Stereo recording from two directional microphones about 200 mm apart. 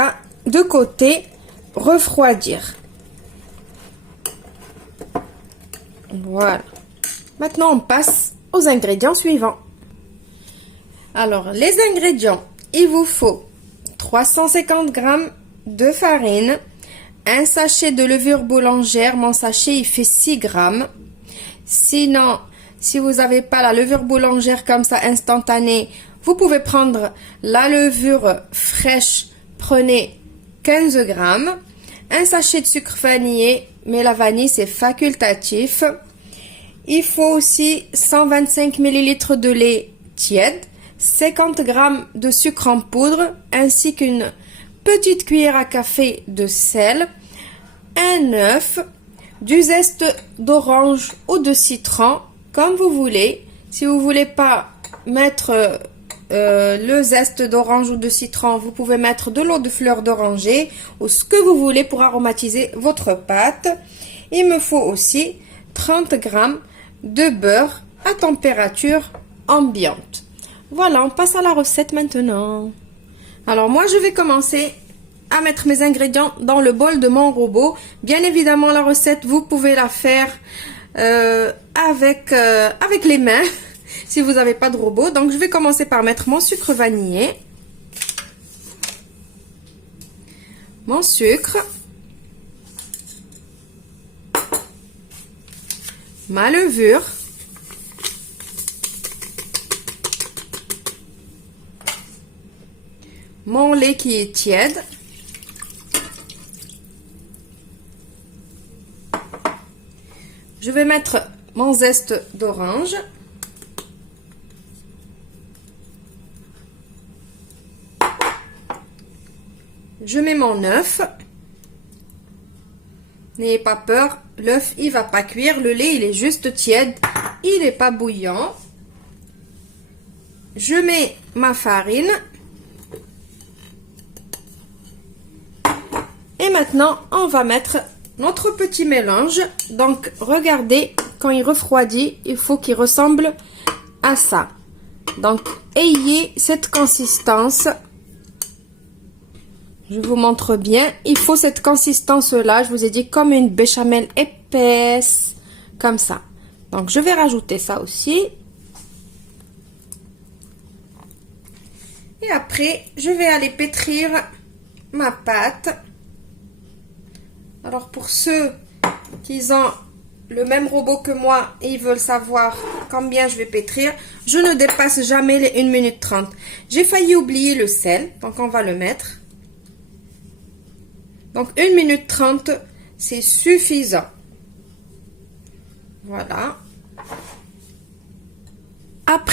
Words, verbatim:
de côté, refroidir. Voilà. Maintenant, on passe aux ingrédients suivants. Alors, les ingrédients, il vous faut trois cent cinquante grammes de farine, un sachet de levure boulangère, mon sachet il fait six grammes. Sinon, si vous n'avez pas la levure boulangère comme ça instantanée, vous pouvez prendre la levure fraîche, prenez quinze grammes, un sachet de sucre vanillé, mais la vanille c'est facultatif. Il faut aussi cent vingt-cinq millilitres de lait tiède, cinquante grammes de sucre en poudre, ainsi qu'une petite cuillère à café de sel, un œuf, du zeste d'orange ou de citron, comme vous voulez. Si vous voulez pas mettre euh, le zeste d'orange ou de citron, vous pouvez mettre de l'eau de fleur d'oranger ou ce que vous voulez pour aromatiser votre pâte. Il me faut aussi trente grammes de beurre à température ambiante. Voilà, on passe à la recette maintenant. Alors moi je vais commencer à mettre mes ingrédients dans le bol de mon robot. Bien évidemment la recette vous pouvez la faire euh, avec, euh, avec les mains si vous n'avez pas de robot. Donc je vais commencer par mettre mon sucre vanillé, mon sucre, ma levure, mon lait qui est tiède, je vais mettre mon zeste d'orange, je mets mon œuf. N'ayez pas peur, l'œuf il va pas cuire, le lait il est juste tiède, il n'est pas bouillant. Je mets ma farine. Et maintenant, on va mettre notre petit mélange. Donc, regardez, quand il refroidit, il faut qu'il ressemble à ça. Donc, ayez cette consistance. Je vous montre bien. Il faut cette consistance-là. Je vous ai dit comme une béchamel épaisse. Comme ça. Donc, je vais rajouter ça aussi. Et après, je vais aller pétrir ma pâte. Alors pour ceux qui ont le même robot que moi et ils veulent savoir combien je vais pétrir, je ne dépasse jamais les une minute trente. J'ai failli oublier le sel, donc on va le mettre. Donc une minute trente, c'est suffisant. Voilà. Après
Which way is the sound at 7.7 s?
35° right (ahead or behind).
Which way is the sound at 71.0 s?
35° right (ahead or behind).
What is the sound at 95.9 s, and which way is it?
Speech, 50° right (ahead or behind).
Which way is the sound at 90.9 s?
50° right (ahead or behind).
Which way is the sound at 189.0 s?
45° right (ahead or behind).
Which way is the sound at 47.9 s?
35° right (ahead or behind).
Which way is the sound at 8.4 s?
20° right (ahead or behind).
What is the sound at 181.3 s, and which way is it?
Speech, 50° right (ahead or behind).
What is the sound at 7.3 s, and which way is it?
Speech, 20° right (ahead or behind).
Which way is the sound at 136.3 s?
30° right (ahead or behind).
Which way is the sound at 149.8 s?
30° right (ahead or behind).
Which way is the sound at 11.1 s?
40° right (ahead or behind).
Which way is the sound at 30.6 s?
45° right (ahead or behind).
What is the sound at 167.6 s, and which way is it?
Speech, 50° right (ahead or behind).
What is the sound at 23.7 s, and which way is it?
Speech, 45° right (ahead or behind).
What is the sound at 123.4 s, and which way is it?
A woman's voice, 50° right (ahead or behind).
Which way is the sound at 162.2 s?
50° right (ahead or behind).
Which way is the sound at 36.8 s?
35° right (ahead or behind).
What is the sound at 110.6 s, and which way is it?
A woman's voice, 50° right (ahead or behind).